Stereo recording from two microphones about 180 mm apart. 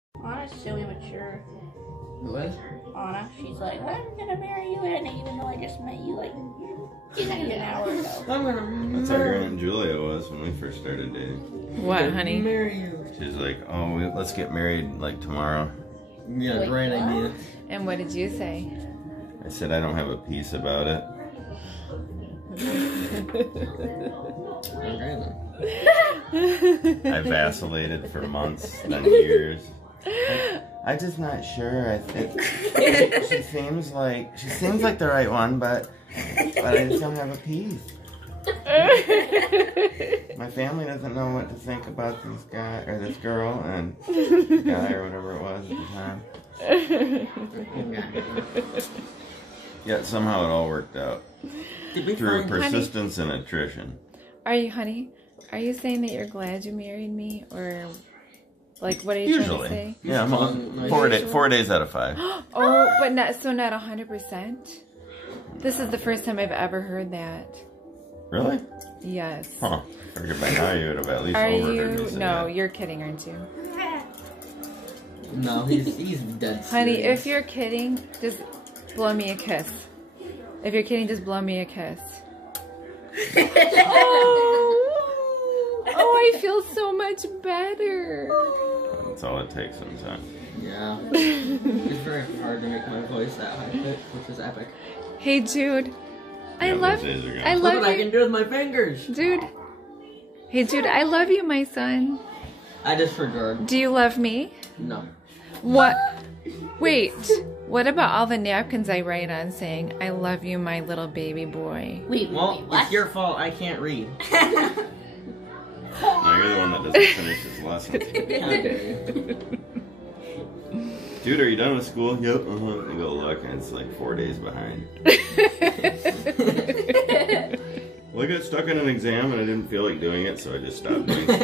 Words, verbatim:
Anna's so immature. What? Anna, she's like, I'm gonna marry you, Anna, even though I just met you like an hour ago. I'm gonna That's how her and Julia was when we first started dating. What, honey? Marry you. She's like, oh, we, let's get married like tomorrow. Yeah, like, great what? idea. And what did you say? I said I don't have a peace about it. I vacillated for months, then years. I, I'm just not sure. I think she, she seems like she seems like the right one, but but I just don't have a peace. My family doesn't know what to think about this guy or this girl and this guy or whatever it was at the time. Yet somehow it all worked out through persistence honey? and attrition. Are you, honey? Are you saying that you're glad you married me, or like what are you Usually. trying to say? Yeah, I'm on four, day, four days out of five. Oh, but not so not a hundred percent. This is the first time I've ever heard that. Really? Yes. Huh. I figured by now you would have at least are overheard you? me say No, that. You're kidding, aren't you? No, he's he's dead serious. Honey, if you're kidding, just blow me a kiss. If you're kidding, just blow me a kiss. oh, oh, I feel so much better. That's all it takes sometimes. Yeah. It's very hard to make my voice that high pitch, which is epic. Hey, Jude. I yeah, love you. I love Look what you. I can do with my fingers. Jude. Hey, Jude, I love you, my son. I disregard. Do you love me? No. What? Wait. What about all the napkins I write on saying, I love you, my little baby boy? Wait, well, wait, what? It's your fault I can't read. No, you're the one that doesn't finish his lessons. Dude, are you done with school? Yep. Uh-huh. I go look, and it's like four days behind. Well, I got stuck on an exam, and I didn't feel like doing it, so I just stopped doing it.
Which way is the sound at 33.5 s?
10° left (ahead or behind).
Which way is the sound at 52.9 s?
10° left (ahead or behind).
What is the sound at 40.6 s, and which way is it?
Speech, 15° left (ahead or behind).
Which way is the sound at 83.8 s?
10° right (ahead or behind).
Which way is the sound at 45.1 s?
15° left (ahead or behind).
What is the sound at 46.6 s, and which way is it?
Speech, 10° right (ahead or behind).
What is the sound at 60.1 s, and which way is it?
Speech, 15° left (ahead or behind).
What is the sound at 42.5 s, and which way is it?
Speech, 15° left (ahead or behind).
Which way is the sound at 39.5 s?
10° right (ahead or behind).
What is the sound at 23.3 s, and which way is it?
Laughter, 10° right (ahead or behind).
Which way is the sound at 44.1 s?
10° right (ahead or behind).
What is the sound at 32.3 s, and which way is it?
Speech, 70° left (ahead or behind).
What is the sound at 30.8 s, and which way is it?
Speech, 10° left (ahead or behind).